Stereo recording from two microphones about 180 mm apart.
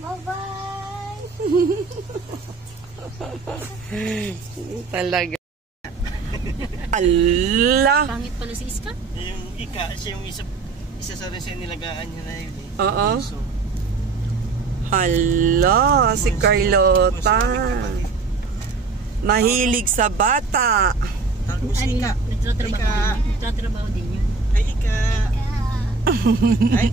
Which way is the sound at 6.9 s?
40° right (ahead or behind).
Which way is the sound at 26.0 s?
55° right (ahead or behind).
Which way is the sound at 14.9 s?
45° right (ahead or behind).